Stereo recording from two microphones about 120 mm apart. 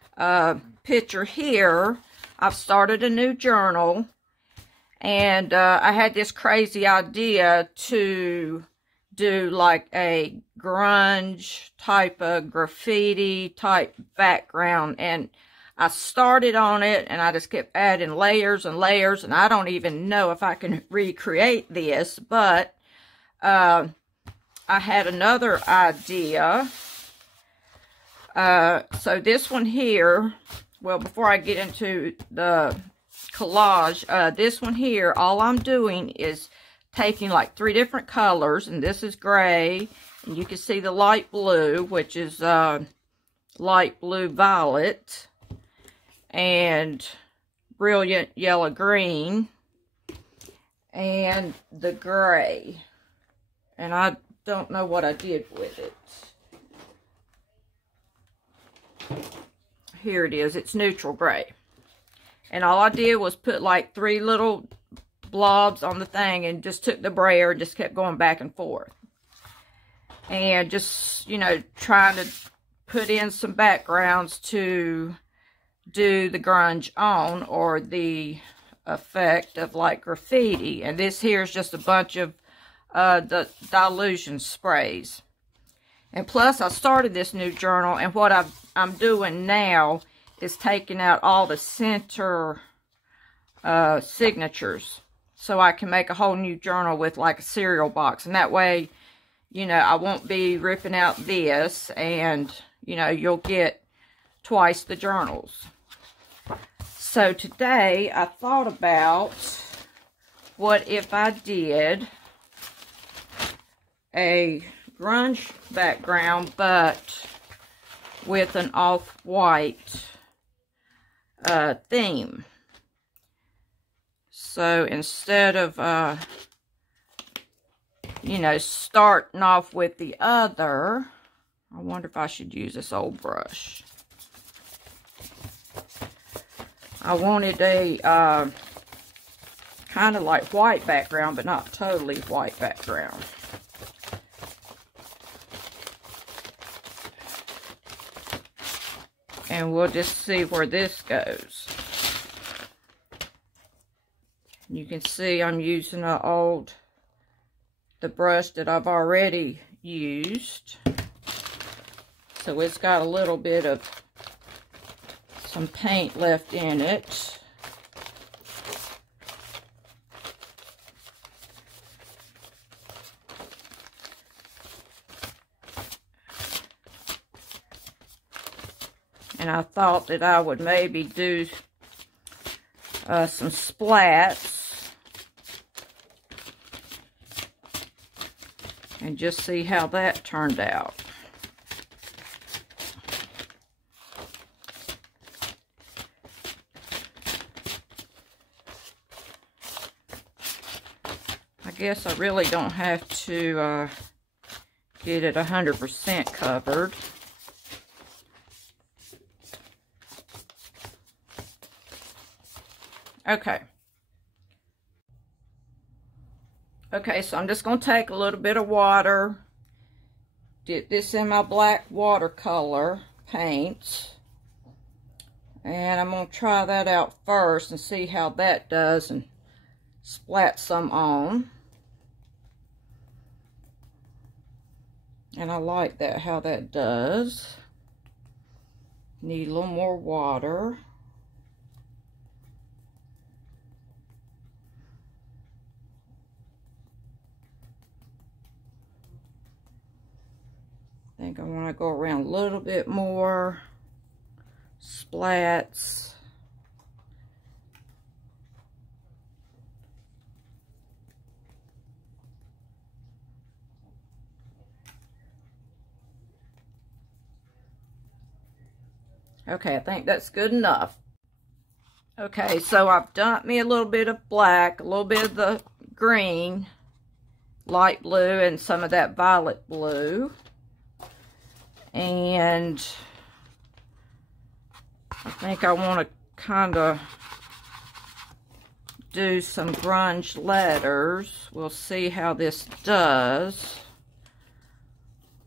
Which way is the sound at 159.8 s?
5° right (ahead or behind).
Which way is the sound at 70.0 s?
15° left (ahead or behind).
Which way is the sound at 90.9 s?
10° left (ahead or behind).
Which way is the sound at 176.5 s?
45° left (ahead or behind).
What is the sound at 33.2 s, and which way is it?
Speech, 5° right (ahead or behind).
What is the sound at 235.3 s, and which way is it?
Speech, 50° right (ahead or behind).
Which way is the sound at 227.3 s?
50° right (ahead or behind).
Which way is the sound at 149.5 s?
10° right (ahead or behind).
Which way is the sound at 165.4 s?
45° right (ahead or behind).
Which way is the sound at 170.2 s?
45° right (ahead or behind).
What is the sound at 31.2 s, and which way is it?
Speech, centre (ahead or behind).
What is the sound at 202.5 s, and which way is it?
Speech, centre (ahead or behind).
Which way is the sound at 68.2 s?
10° right (ahead or behind).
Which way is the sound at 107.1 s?
5° left (ahead or behind).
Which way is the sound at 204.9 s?
10° right (ahead or behind).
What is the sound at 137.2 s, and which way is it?
Speech, 25° right (ahead or behind).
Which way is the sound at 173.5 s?
30° right (ahead or behind).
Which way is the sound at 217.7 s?
15° right (ahead or behind).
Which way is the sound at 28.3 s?
Centre (ahead or behind).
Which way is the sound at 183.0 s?
15° right (ahead or behind).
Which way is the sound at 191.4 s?
45° left (ahead or behind).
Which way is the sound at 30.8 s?
20° right (ahead or behind).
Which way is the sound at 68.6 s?
5° left (ahead or behind).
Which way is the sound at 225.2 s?
45° right (ahead or behind).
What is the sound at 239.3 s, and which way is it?
Speech, 70° right (ahead or behind).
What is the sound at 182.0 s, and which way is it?
Shuffling cards, 45° left (ahead or behind).